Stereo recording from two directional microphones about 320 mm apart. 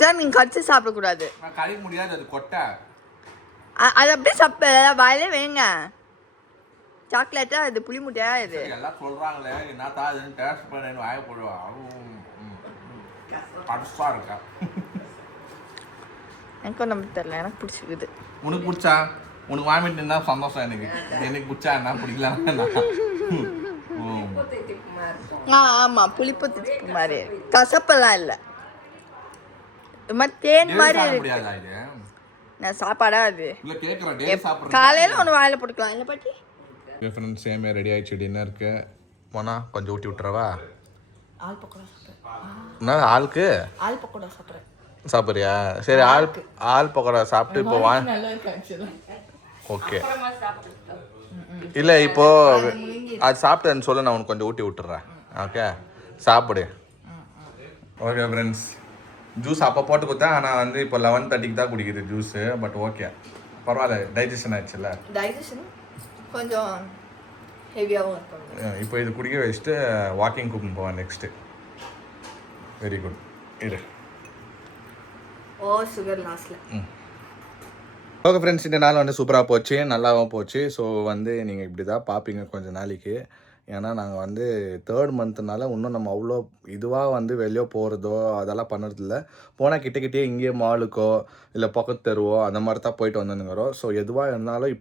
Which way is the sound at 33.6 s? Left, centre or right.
Centre.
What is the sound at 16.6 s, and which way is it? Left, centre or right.
A woman's voice, centre.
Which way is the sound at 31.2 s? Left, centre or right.
Centre.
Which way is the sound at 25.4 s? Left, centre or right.
Centre.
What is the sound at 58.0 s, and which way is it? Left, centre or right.
A woman's voice, centre.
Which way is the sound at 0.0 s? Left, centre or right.
Centre.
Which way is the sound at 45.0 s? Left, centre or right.
Centre.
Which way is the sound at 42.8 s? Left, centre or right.
Centre.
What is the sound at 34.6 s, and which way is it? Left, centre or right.
Speech, centre.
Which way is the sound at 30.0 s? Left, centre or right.
Centre.